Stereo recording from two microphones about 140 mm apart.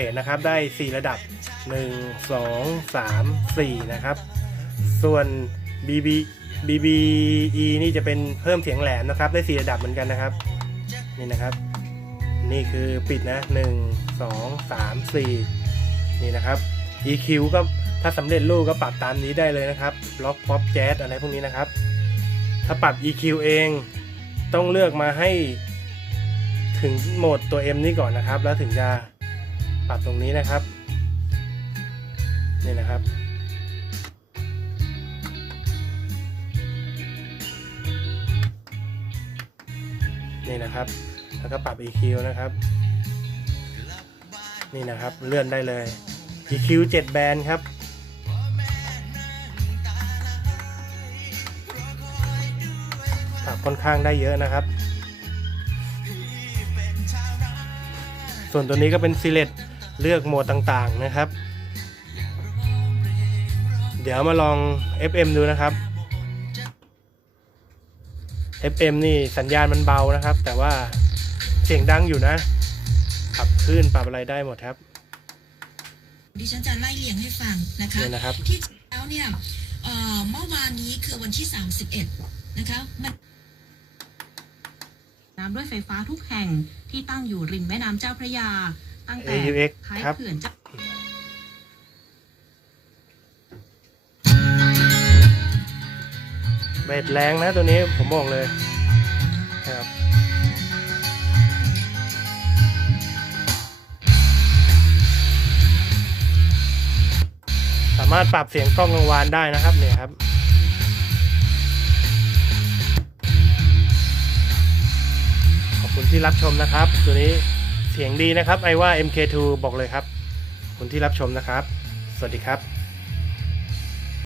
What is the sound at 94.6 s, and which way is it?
Music, 40° left (ahead or behind).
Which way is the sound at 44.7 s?
15° left (ahead or behind).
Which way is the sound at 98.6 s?
25° left (ahead or behind).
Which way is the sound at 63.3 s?
15° right (ahead or behind).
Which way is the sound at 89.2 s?
5° left (ahead or behind).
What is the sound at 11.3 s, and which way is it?
Speech, 15° left (ahead or behind).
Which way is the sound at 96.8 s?
5° left (ahead or behind).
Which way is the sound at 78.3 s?
25° right (ahead or behind).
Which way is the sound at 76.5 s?
25° right (ahead or behind).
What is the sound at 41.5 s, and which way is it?
Speech, 15° left (ahead or behind).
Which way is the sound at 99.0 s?
20° right (ahead or behind).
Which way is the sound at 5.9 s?
15° left (ahead or behind).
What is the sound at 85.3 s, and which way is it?
Speech, 30° right (ahead or behind).